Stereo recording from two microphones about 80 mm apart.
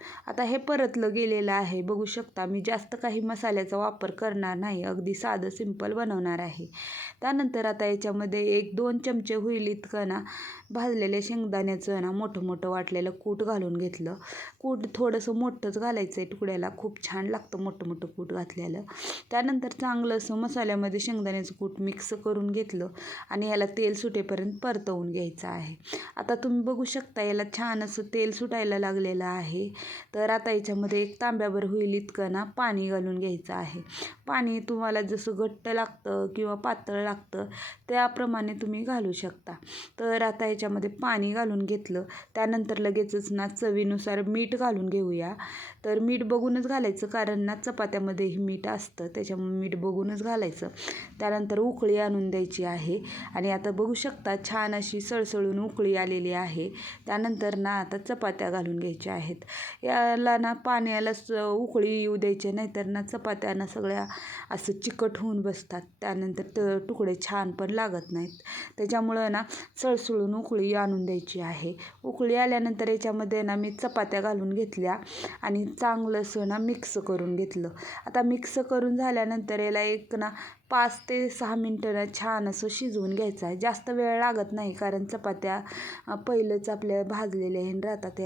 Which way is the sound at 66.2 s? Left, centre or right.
Right.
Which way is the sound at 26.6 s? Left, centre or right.
Centre.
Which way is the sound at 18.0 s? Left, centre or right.
Right.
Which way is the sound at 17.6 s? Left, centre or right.
Centre.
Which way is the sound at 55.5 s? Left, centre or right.
Centre.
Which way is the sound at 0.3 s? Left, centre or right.
Right.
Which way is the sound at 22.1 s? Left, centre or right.
Right.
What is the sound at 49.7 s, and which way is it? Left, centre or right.
A woman's voice, right.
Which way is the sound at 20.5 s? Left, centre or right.
Right.